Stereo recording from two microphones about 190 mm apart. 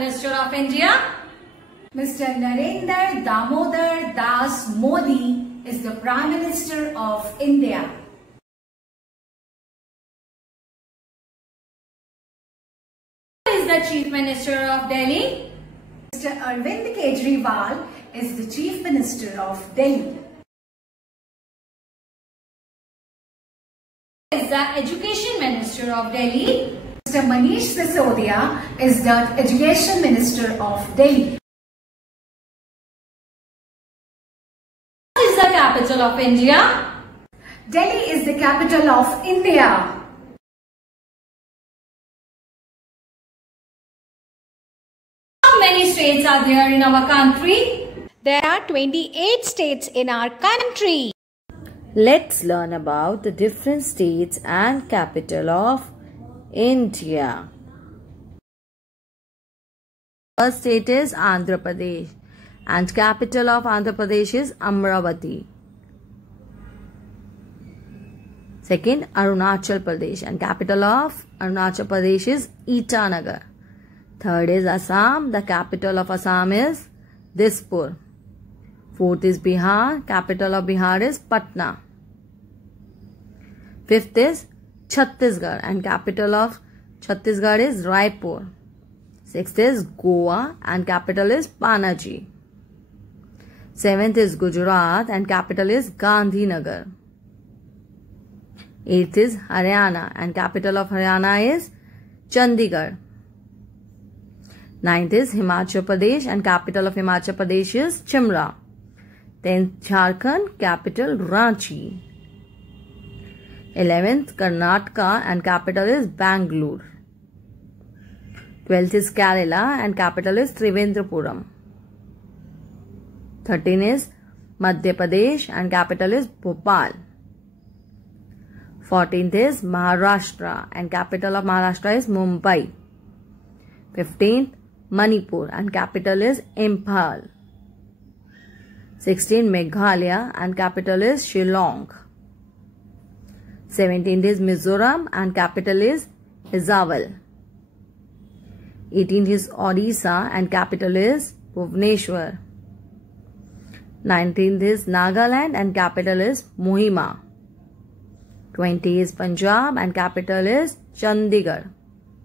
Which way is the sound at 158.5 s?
10° left (ahead or behind).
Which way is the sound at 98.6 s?
15° left (ahead or behind).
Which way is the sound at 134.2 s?
10° left (ahead or behind).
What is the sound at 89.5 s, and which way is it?
A woman's voice, 15° left (ahead or behind).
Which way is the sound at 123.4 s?
10° left (ahead or behind).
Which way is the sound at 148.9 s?
10° left (ahead or behind).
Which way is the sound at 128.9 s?
10° left (ahead or behind).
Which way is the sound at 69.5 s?
15° left (ahead or behind).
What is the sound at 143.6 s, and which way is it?
A woman's voice, 10° left (ahead or behind).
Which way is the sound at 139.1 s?
10° left (ahead or behind).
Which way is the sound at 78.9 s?
15° left (ahead or behind).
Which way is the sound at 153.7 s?
10° left (ahead or behind).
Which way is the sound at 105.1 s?
15° left (ahead or behind).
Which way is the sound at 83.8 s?
15° left (ahead or behind).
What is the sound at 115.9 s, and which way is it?
A woman's voice, 10° left (ahead or behind).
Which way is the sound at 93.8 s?
15° left (ahead or behind).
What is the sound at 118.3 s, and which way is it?
A woman's voice, 10° left (ahead or behind).